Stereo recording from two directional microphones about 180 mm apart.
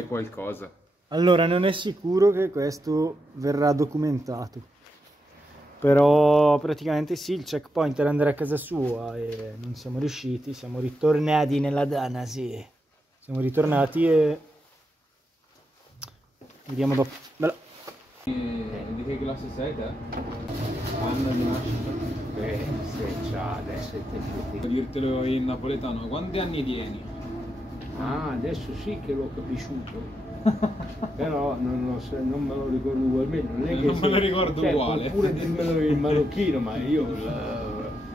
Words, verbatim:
qualcosa. Allora, non è sicuro che questo verrà documentato, però praticamente sì, il checkpoint era andare a casa sua e non siamo riusciti, siamo ritornati nella Danasi, siamo ritornati e vediamo dopo. Bella. E di che classe sei te? Anno di nascita? Beh, se c'ha adesso è tempo. Dirtelo in napoletano, quanti anni tieni? Ah, adesso sì che l'ho capisciuto. Però non, lo, non me lo ricordo ugualmente, non è che non se, me lo ricordo cioè, uguale, oppure dirmelo in marocchino, ma io la,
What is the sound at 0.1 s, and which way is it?
Speech, 15° left (ahead or behind).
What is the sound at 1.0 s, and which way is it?
A man's voice, 25° right (ahead or behind).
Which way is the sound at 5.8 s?
10° left (ahead or behind).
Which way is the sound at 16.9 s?
15° right (ahead or behind).